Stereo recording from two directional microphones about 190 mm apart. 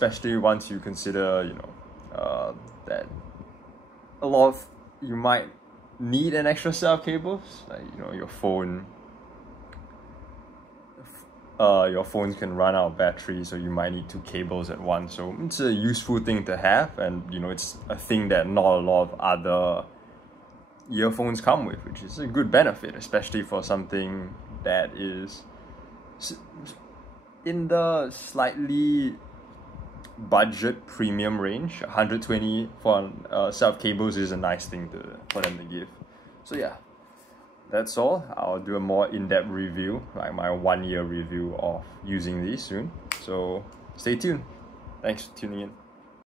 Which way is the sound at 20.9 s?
15° left (ahead or behind).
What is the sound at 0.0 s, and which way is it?
Speech, 15° left (ahead or behind).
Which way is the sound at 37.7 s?
20° left (ahead or behind).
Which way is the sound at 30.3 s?
20° left (ahead or behind).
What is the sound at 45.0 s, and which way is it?
Speech, 5° left (ahead or behind).